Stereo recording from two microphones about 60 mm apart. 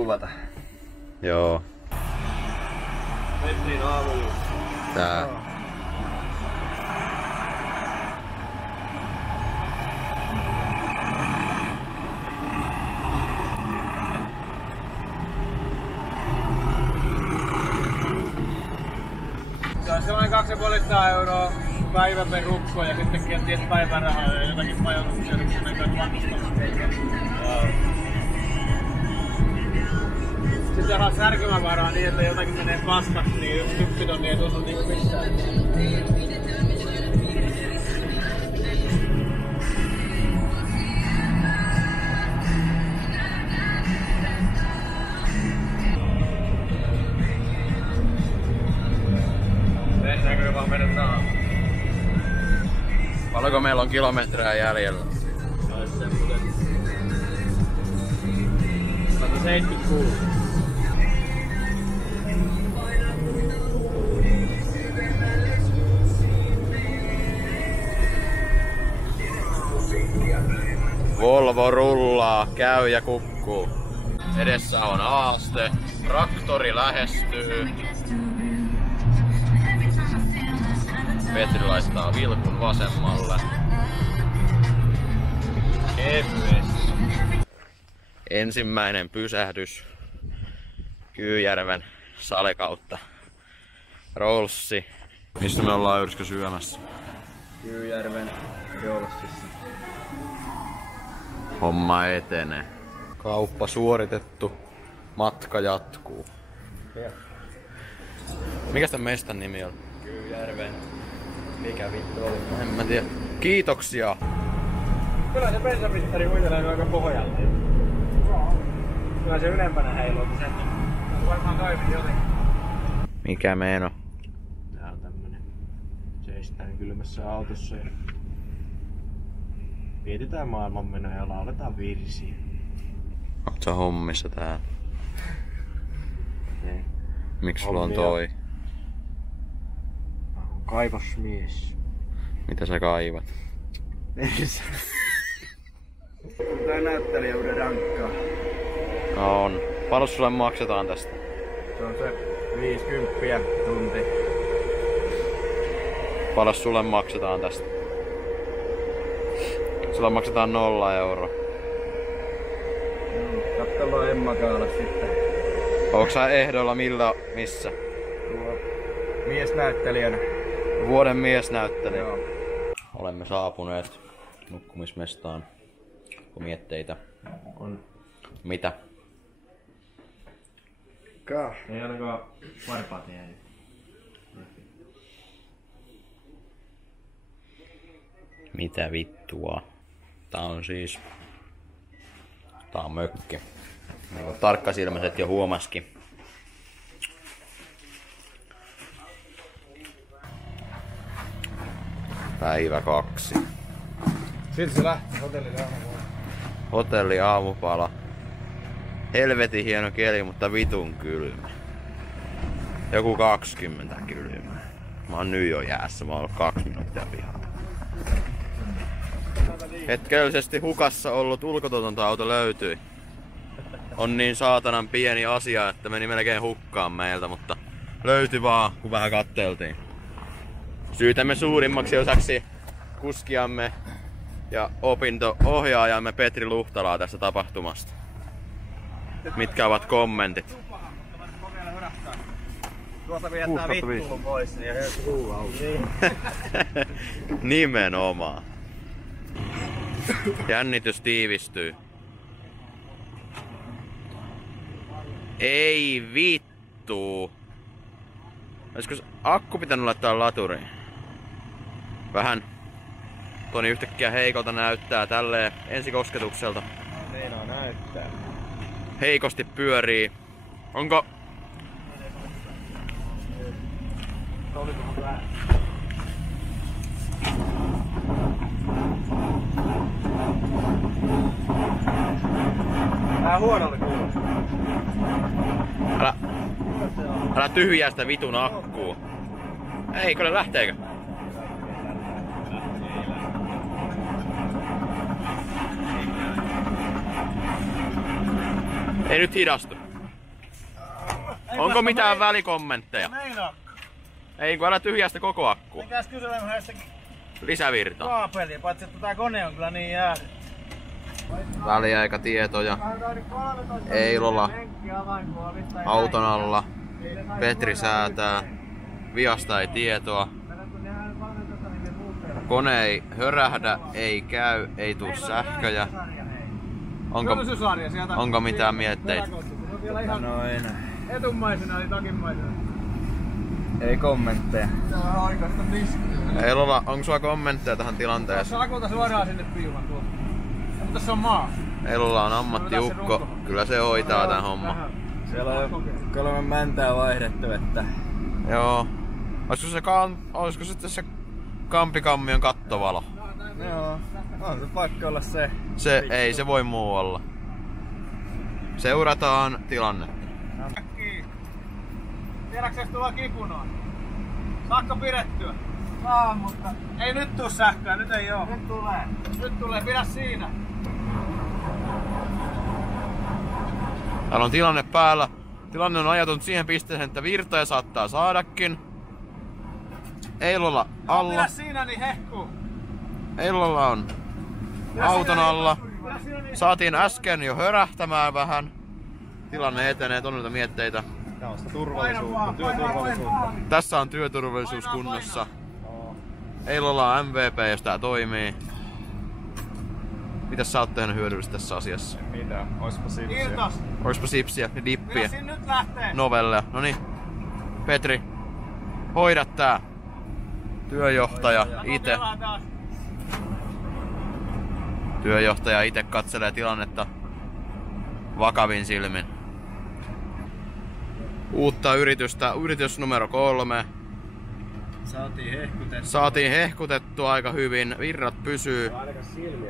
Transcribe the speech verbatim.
Kuvata. Joo. Petrin aamujuus. Tää. Joo. Se on sellainen kaksi ja puolisataa euroa päivän per rukko ja sitten kenties päivärahaa ja jotakin majoituksia, kun sinne käy vanhustamassa. Sitten saadaan särkymävaraa niin, että jotakin menee paskaksi, niin yksi kymppitonni ei tunnu niinku missään. Mennäänkö vaan mennä taas? Paljonko meillä on kilometrejä jäljellä? Ois semmonen sata seitsemänkymmentäkuusi. Volvo rullaa, käy ja kukkuu. Edessä on haaste, traktori lähestyy. Petri laittaa vilkun vasemmalle. Kevyesti. Ensimmäinen pysähdys Kyyjärven salekautta. Rollsi. Mistä me ollaan Yrskö syömässä? Kyyjärven Rollsissa. Homma etenee. Kauppa suoritettu. Matka jatkuu. Mikäs tän mestan nimi on? Kyyjärven. Mikä vittu oli? En mä tiedä. Kiitoksia! Kyllä se bensapistari huitelee aika pohjalta. Kyllä se ylempänä heiluutu sen. Varmaan toimii jotenkin. Mikä meino? Tää on tämmönen. Seistään kylmässä autossa ja mietitään maailmanmenoja ja lauletaan virsiä. Oot sä hommissa täällä? Ei. Miksi sulla on toi? Kaivosmies. Mitä sä kaivat? Ei sä. Tää näyttelijäuden rankkaa. On. Paljon sulle maksetaan tästä? Se on se viisikymmentä tunti. Paljon sulle maksetaan tästä? Sulle maksetaan nolla euroa. Mm, kattellaan Emmakaalla sitten. Onko sä ehdolla millä missä? Tuo miesnäyttelijänä. Vuoden miesnäyttelijä. Joo. Olemme saapuneet nukkumismestaan. Mietteitä. On. Mitä? Kah. Ei ainakaan varpaat jäänyt. Mitä vittua? Tää on siis... Tää on mökki. Niin kuin tarkkasilmäiset jo huomaskin. Päivä kaksi. Sitten se lähti hotelli aamupala. Hotelli aamupala. Helvetin hieno keli, mutta vitun kylmä. Joku kaksikymmentä kylmää. Mä oon nyt jo jäässä, mä oon ollut kaksi minuuttia pihalla. Hetkellisesti hukassa ollut ulkotuotantoauto löytyi. on niin saatanan pieni asia, että meni melkein hukkaan meiltä, mutta löytyi vaan, kun vähän katteltiin. Syytämme suurimmaksi osaksi kuskiamme ja opinto-ohjaajamme Petri Luhtalaa tästä tapahtumasta. Mitkä ovat kommentit? Tuossa viettää vittuun pois ja suu auki. Nimenomaan. Jännitys tiivistyy. Ei vittu. Olisiko akku pitänyt laittaa laturiin? Vähän Toni yhtäkkiä heikolta näyttää tälleen ensikosketukselta. Meinaa näyttää. Heikosti pyörii. Onko... Vähän huonolle kuulostaa. Älä... Älä tyhjää sitä vitun akkuu. Ei, kyllä lähteekö? Ei nyt hidastu. Onko mitään välikommentteja? Ei, kun älä tyhjää sitä koko akkua. Mikäs kyselemään jossakin lisävirtaa. Kaapeli, paitsi että tää kone on kyllä niin jäänyt. Väliaikatietoja. Eilolla. Auton alla. Petri säätää. Viasta ei tietoa. Kone ei hörähdä, ei käy, ei tuu sähköjä. Onko, onko mitään mietteitä? No ei näin. Etumaisena eli takinmaisena? Ei kommentteja. Eilolla, onko sulla kommentteja tähän tilanteeseen? Tuossa akulta suoraan sinne piuhan tuolla. Mutta tässä on maa. Eilolla on ammattiukko. Kyllä se hoitaa tän homman. Siellä on kolme mäntää vaihdettu, että... Joo. Olisiko se, kan... Olisiko sitten se kampikammion kattovalo? Joo. On se pakko olla se. Se ei se voi muu olla. Seurataan tilannetta. Tiedäksä tulla kipunaan? Saatko pidettyä? Saa, mutta... Ei nyt tuu sähköä, nyt ei oo. Nyt tulee. Nyt tulee, pidä siinä. Täällä on tilanne päällä. Tilanne on ajatunut siihen pisteeseen, että virtoja saattaa saadakin. Eilolla alla. Pidä siinä, niin hehkuu. Eilolla on auton alla. Saatiin äsken jo hörähtämään vähän. Tilanne etenee, on noita mietteitä. Tää on sitä turvallisuutta, työturvallisuutta. Tässä on työturvallisuus kunnossa. Eilolla on M V P, jos tää toimii. Mitäs sä oot tehnyt hyödyllistä tässä asiassa? Mitä? Oispa sipsiä. Irtos. Oispa sipsiä ja dippiä. Nyt lähtee? Novelleja. Noniin. Petri, hoida tää. Työjohtaja ite. Työjohtaja ite katselee tilannetta vakavin silmin. Uutta yritystä, yritys numero kolme. Saatiin hehkutettua. Saatiin hehkutettua aika hyvin, virrat pysyy.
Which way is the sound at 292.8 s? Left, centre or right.
Centre.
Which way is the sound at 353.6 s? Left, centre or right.
Left.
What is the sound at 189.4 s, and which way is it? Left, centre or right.
Speech, left.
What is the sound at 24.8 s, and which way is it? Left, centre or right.
Music, centre.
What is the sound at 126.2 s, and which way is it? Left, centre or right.
Speech, centre.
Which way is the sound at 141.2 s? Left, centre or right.
Left.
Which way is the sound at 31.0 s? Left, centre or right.
Left.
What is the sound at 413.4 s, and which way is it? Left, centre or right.
Vehicle, centre.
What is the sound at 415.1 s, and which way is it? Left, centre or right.
Speech, centre.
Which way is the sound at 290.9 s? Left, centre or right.
Centre.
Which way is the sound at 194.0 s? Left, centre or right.
Centre.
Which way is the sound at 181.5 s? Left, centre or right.
Left.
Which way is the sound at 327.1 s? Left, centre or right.
Centre.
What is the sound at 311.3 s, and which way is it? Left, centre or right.
Speech, centre.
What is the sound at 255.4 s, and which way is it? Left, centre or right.
Speech, left.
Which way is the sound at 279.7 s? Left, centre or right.
Centre.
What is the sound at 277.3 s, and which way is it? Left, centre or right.
Vehicle, centre.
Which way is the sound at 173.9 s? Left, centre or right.
Centre.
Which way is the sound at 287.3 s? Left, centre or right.
Left.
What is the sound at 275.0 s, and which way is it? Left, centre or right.
Vehicle, centre.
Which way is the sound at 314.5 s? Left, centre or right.
Centre.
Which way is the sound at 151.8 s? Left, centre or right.
Right.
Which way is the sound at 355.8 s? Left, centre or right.
Centre.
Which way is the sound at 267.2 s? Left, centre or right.
Left.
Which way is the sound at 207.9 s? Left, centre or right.
Centre.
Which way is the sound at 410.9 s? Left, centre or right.
Centre.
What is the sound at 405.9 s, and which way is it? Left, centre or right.
Speech, centre.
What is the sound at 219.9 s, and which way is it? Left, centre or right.
Speech, left.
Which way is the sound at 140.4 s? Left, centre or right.
Left.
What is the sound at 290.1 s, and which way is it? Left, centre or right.
Speech, centre.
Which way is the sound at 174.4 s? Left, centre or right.
Centre.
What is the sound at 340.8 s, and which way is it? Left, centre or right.
Speech, centre.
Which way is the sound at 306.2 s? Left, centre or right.
Centre.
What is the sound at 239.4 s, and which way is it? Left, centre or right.
Speech, centre.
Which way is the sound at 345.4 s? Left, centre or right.
Left.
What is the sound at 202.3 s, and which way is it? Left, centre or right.
Speech, centre.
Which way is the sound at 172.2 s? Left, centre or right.
Centre.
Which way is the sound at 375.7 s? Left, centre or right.
Left.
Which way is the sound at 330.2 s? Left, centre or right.
Left.